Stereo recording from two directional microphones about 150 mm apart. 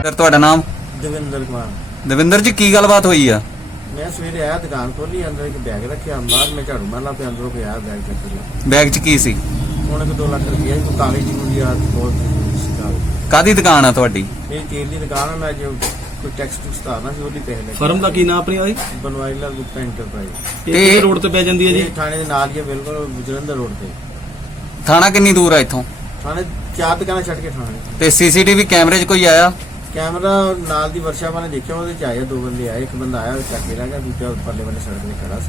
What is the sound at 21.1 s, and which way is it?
Speech, 55° right (ahead or behind).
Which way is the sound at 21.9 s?
Centre (ahead or behind).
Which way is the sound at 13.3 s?
5° left (ahead or behind).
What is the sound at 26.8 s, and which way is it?
Speech, centre (ahead or behind).